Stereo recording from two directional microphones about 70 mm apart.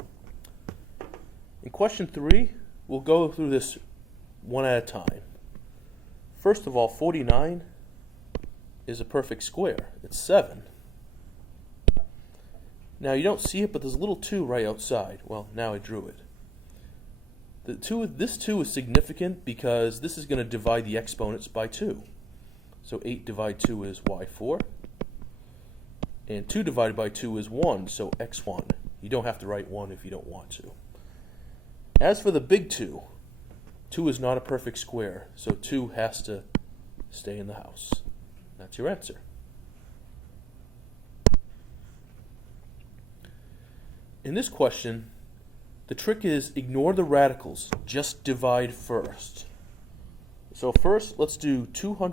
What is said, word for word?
In question three, we'll go through this one at a time. First of all, forty-nine is a perfect square. It's seven. Now you don't see it, but there's a little two right outside. Well, now I drew it. The two, this two is significant because this is going to divide the exponents by two. So eight divided two is y four. And two divided by two is one, so x one. You don't have to write one if you don't want to. As for the big two, two is not a perfect square, so two has to stay in the house. That's your answer. In this question, the trick is ignore the radicals, just divide first. So first, let's do two hundred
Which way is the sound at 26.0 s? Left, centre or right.
Centre.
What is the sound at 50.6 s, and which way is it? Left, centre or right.
Speech, centre.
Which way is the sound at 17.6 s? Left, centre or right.
Left.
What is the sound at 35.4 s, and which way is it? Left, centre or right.
Speech, centre.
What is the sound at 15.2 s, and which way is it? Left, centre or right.
Speech, centre.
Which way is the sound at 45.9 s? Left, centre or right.
Centre.